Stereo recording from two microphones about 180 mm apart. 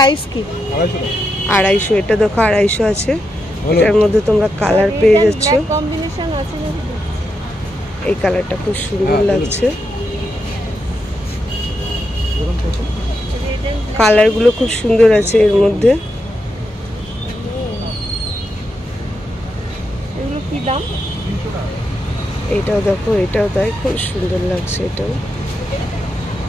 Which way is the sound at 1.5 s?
10° left (ahead or behind).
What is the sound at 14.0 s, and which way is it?
Speech, 5° left (ahead or behind).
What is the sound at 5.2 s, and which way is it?
Speech, 20° right (ahead or behind).